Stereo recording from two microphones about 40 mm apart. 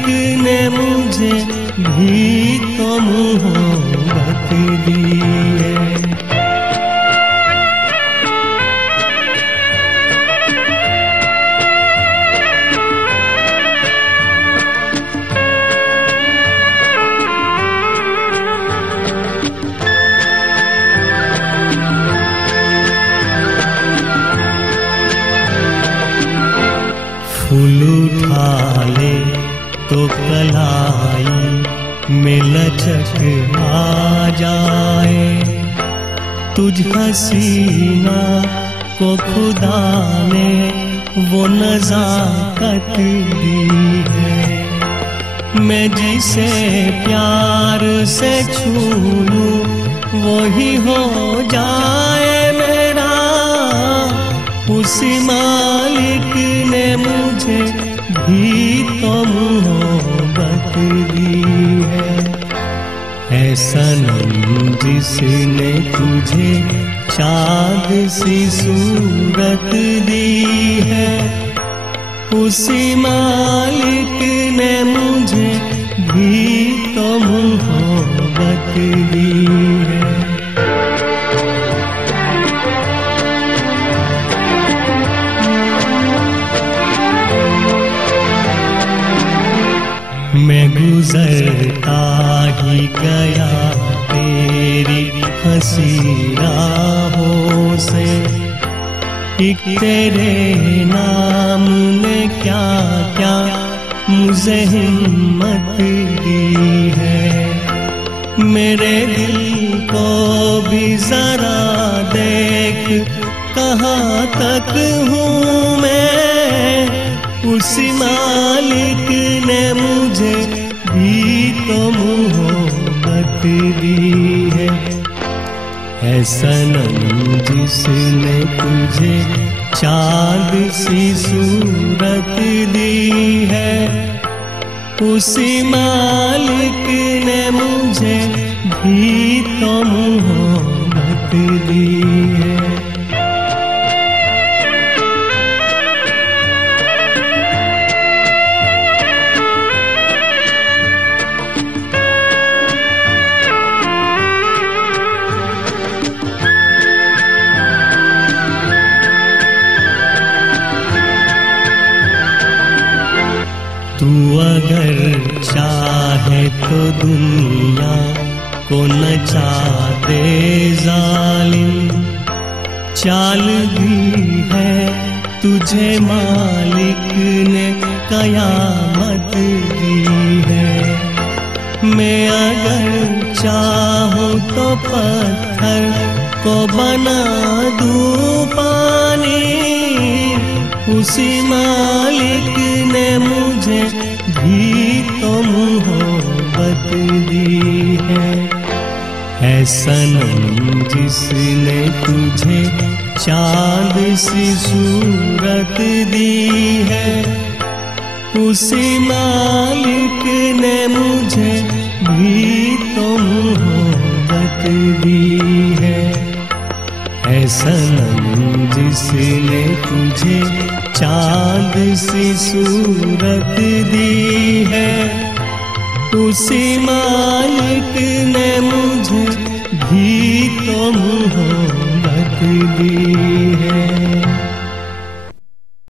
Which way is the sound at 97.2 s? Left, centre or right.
Left.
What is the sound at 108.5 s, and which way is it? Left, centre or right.
Music, centre.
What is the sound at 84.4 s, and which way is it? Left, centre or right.
Music, left.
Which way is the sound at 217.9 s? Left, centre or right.
Left.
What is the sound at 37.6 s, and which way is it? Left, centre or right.
Music, centre.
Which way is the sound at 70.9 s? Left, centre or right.
Centre.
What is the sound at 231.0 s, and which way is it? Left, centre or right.
Music, left.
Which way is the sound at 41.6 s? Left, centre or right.
Centre.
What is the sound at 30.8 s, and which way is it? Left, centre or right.
Mantra, left.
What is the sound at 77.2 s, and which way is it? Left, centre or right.
Music, left.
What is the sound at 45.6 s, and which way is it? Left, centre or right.
Music, centre.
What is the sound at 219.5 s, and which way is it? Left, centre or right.
Music, left.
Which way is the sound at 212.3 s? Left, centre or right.
Centre.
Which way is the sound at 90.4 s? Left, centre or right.
Centre.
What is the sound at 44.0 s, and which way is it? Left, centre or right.
Music, left.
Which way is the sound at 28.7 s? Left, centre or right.
Left.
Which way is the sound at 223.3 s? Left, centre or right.
Centre.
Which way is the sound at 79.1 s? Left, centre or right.
Left.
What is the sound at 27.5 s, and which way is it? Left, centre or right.
Music, centre.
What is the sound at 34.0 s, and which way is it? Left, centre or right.
Music, centre.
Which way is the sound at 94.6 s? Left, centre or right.
Centre.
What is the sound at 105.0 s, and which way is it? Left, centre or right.
Music, left.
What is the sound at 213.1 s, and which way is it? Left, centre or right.
Music, left.